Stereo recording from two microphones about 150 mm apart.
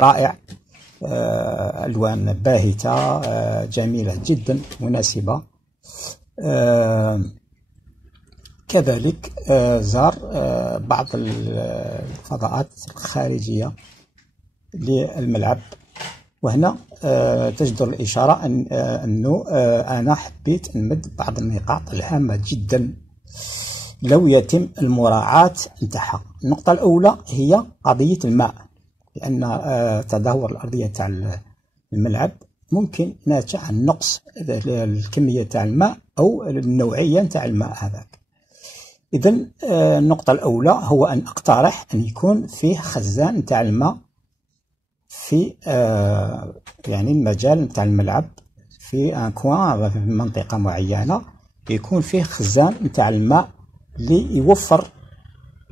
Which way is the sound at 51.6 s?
Centre (ahead or behind).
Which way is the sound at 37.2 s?
20° left (ahead or behind).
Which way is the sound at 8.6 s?
25° left (ahead or behind).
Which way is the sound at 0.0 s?
25° left (ahead or behind).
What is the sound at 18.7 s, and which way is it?
Speech, 25° left (ahead or behind).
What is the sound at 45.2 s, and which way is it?
Speech, 20° left (ahead or behind).